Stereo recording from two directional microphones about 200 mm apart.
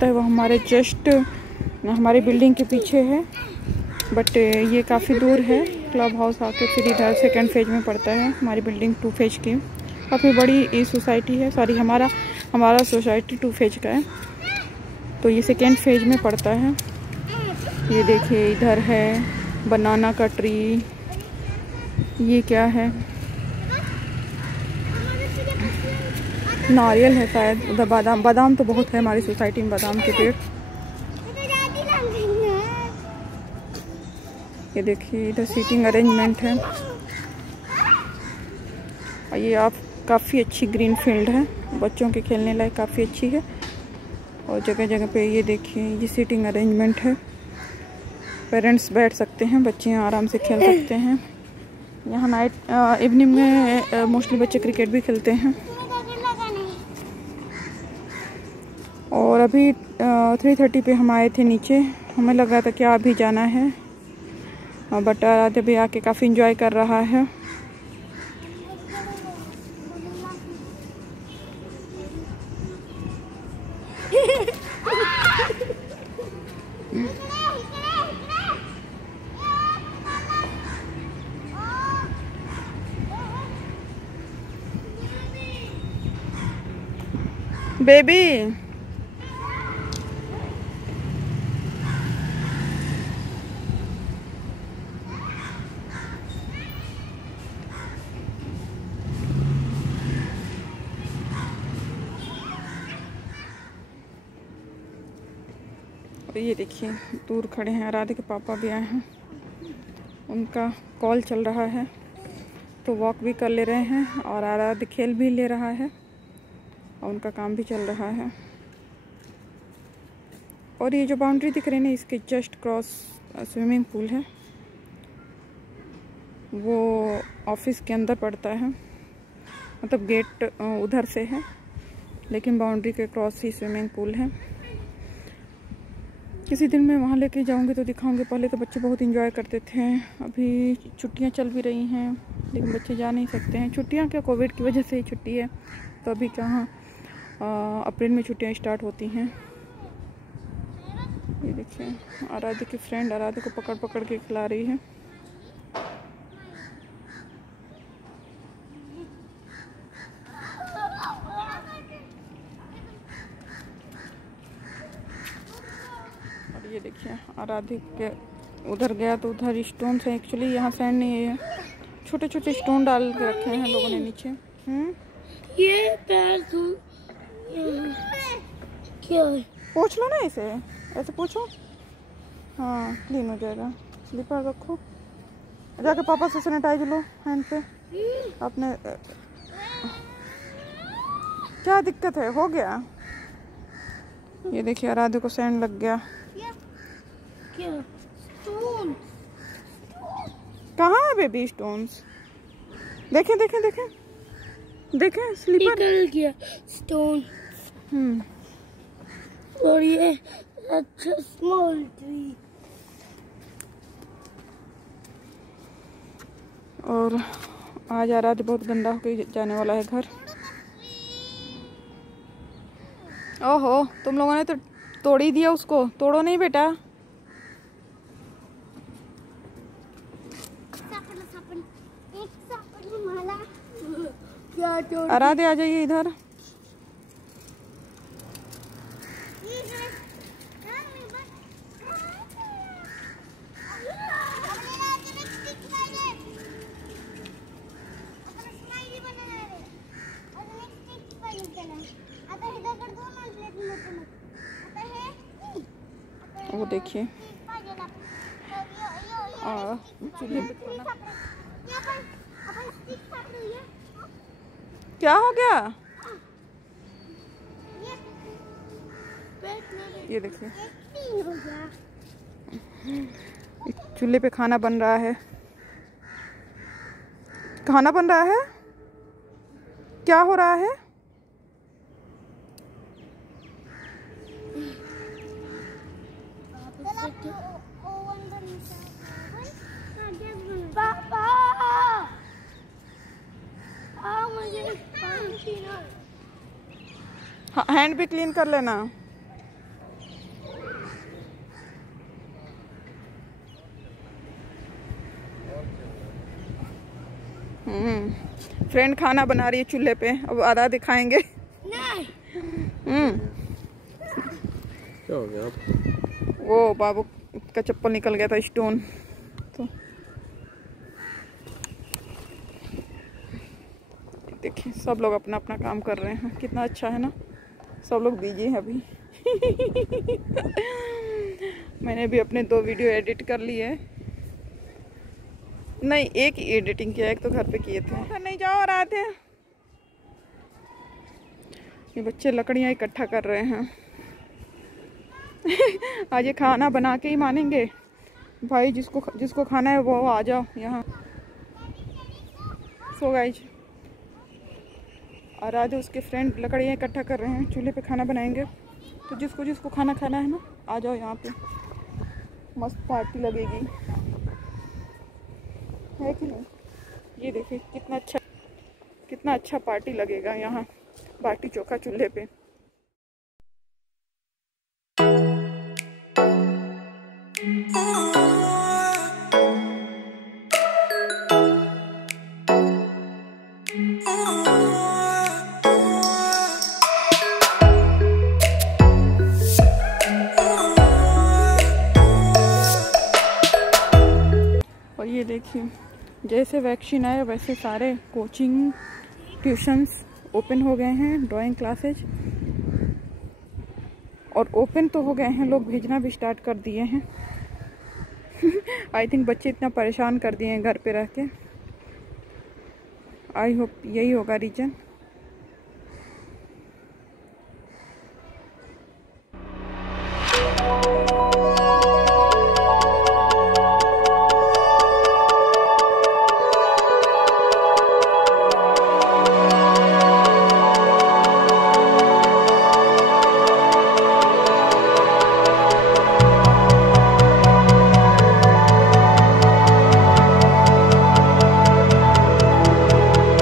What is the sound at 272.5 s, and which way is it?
Speech, 5° right (ahead or behind).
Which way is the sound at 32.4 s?
35° right (ahead or behind).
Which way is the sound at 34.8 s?
5° right (ahead or behind).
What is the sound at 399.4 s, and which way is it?
Speech, 15° right (ahead or behind).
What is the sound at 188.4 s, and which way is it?
Speech, 15° right (ahead or behind).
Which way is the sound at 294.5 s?
50° right (ahead or behind).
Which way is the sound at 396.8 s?
Centre (ahead or behind).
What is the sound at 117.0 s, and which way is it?
Speech, 5° right (ahead or behind).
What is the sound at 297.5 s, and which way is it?
A woman's voice, 5° right (ahead or behind).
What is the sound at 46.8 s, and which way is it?
Speech, 5° right (ahead or behind).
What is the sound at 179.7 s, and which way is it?
A woman's voice, 15° right (ahead or behind).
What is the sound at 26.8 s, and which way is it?
Speech, 10° right (ahead or behind).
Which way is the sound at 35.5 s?
15° right (ahead or behind).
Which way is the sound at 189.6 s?
55° right (ahead or behind).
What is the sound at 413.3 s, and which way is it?
Speech, 10° right (ahead or behind).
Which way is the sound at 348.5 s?
15° right (ahead or behind).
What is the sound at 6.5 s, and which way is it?
Speech, 55° right (ahead or behind).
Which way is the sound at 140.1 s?
5° right (ahead or behind).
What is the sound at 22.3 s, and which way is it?
Speech, 5° right (ahead or behind).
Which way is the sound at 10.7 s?
5° right (ahead or behind).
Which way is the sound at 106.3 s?
5° right (ahead or behind).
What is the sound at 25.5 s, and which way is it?
Vehicle, 55° right (ahead or behind).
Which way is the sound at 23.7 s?
50° right (ahead or behind).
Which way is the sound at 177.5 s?
55° right (ahead or behind).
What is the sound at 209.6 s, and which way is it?
Speech, 55° right (ahead or behind).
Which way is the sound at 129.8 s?
5° right (ahead or behind).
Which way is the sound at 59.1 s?
10° right (ahead or behind).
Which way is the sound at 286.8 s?
20° right (ahead or behind).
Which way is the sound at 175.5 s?
50° right (ahead or behind).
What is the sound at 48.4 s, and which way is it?
Speech, 5° right (ahead or behind).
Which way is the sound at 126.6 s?
5° right (ahead or behind).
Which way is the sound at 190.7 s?
60° right (ahead or behind).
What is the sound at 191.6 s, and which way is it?
Speech, 10° right (ahead or behind).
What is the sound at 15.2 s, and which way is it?
Speech, 5° right (ahead or behind).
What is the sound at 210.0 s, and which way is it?
Speech, 55° right (ahead or behind).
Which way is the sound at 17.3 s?
35° right (ahead or behind).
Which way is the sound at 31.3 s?
40° right (ahead or behind).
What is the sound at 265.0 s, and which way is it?
Speech, 5° left (ahead or behind).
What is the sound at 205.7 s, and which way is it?
Speech, 50° right (ahead or behind).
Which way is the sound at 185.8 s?
15° right (ahead or behind).